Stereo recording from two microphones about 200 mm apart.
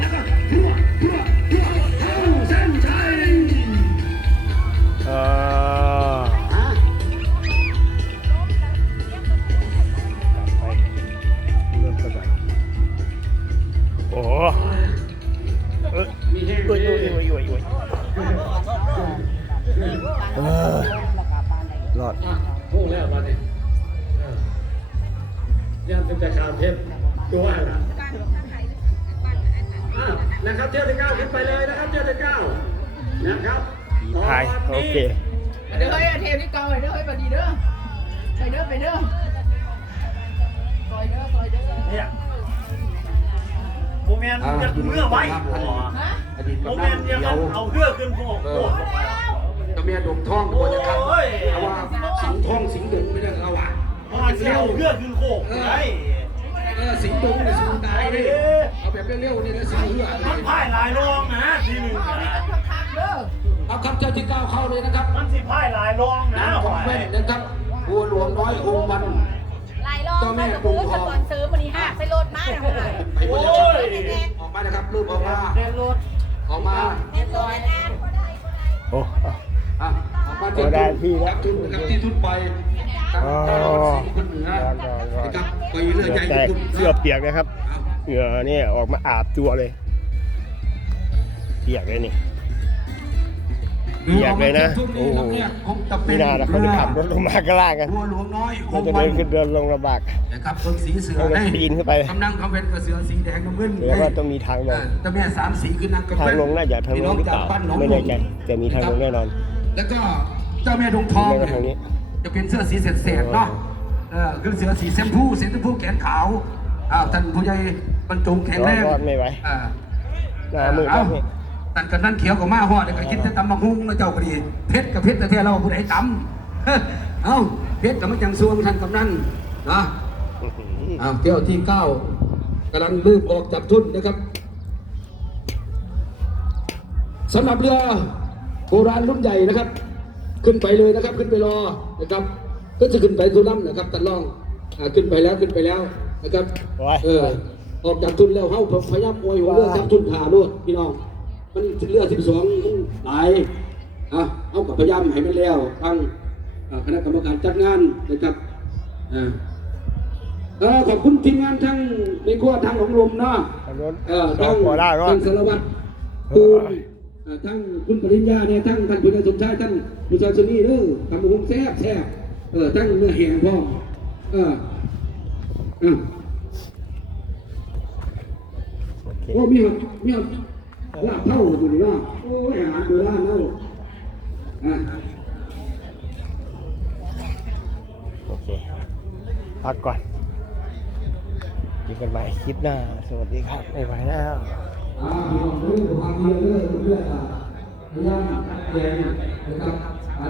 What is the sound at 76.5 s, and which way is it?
A man's voice, 20° left (ahead or behind).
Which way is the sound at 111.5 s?
25° left (ahead or behind).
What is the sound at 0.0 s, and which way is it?
Music, 45° left (ahead or behind).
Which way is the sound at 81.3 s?
55° left (ahead or behind).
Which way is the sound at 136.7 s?
35° left (ahead or behind).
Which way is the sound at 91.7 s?
30° left (ahead or behind).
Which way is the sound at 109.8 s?
60° right (ahead or behind).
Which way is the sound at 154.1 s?
25° right (ahead or behind).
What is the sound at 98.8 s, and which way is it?
A woman's voice, 15° left (ahead or behind).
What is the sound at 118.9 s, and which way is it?
Speech, 30° left (ahead or behind).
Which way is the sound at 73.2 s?
20° left (ahead or behind).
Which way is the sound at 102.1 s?
5° left (ahead or behind).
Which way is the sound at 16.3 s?
55° right (ahead or behind).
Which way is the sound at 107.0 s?
35° right (ahead or behind).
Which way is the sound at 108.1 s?
25° left (ahead or behind).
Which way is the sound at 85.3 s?
60° right (ahead or behind).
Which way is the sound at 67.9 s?
20° left (ahead or behind).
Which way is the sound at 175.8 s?
50° left (ahead or behind).